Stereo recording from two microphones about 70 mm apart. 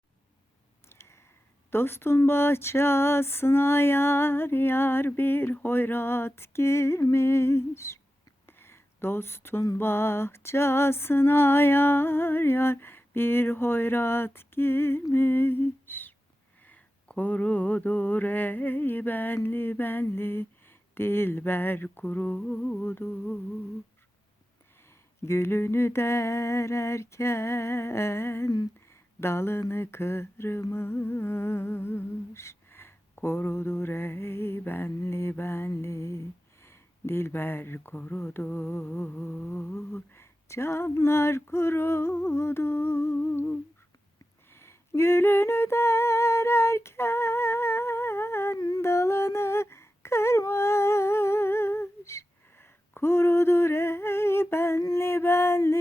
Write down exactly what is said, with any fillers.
Dostun bahçesine yar yar bir hoyrat girmiş. Dostun bahçesine yar yar bir hoyrat girmiş. Kurudur ey benli benli dilber kurudur. Gülünü dererken dalını kırmış. Korudur ey benli benli dilber korudur. Canlar kurudur. Gülünü dererken dalını kırmış. Kurudur ey benli benli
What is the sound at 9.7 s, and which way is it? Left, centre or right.
Speech, left.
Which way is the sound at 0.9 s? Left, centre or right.
Left.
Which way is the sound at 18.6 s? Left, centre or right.
Left.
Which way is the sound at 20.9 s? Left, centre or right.
Left.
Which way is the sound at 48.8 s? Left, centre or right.
Left.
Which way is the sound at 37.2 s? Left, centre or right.
Left.